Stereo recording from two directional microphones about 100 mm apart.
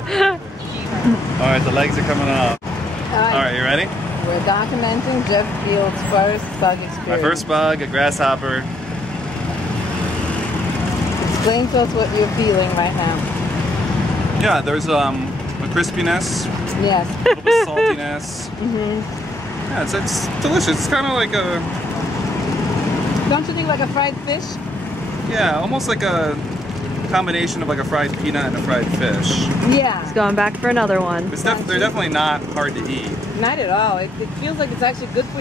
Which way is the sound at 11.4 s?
45° left (ahead or behind).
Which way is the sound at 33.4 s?
50° left (ahead or behind).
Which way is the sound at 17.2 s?
Centre (ahead or behind).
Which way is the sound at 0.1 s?
Centre (ahead or behind).